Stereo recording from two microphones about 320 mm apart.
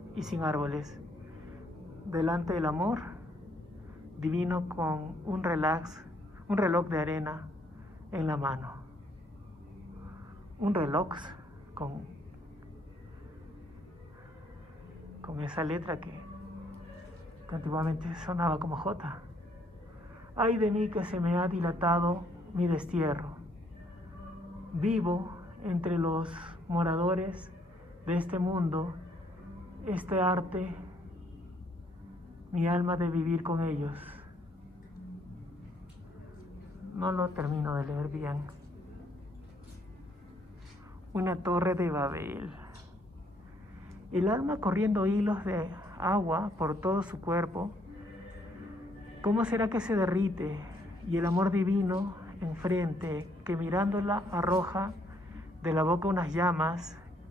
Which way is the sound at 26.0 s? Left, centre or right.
Centre.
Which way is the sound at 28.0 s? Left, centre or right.
Centre.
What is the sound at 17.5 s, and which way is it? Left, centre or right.
A woman's voice, centre.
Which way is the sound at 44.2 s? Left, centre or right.
Centre.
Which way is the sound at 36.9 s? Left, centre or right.
Centre.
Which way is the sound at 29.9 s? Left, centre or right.
Centre.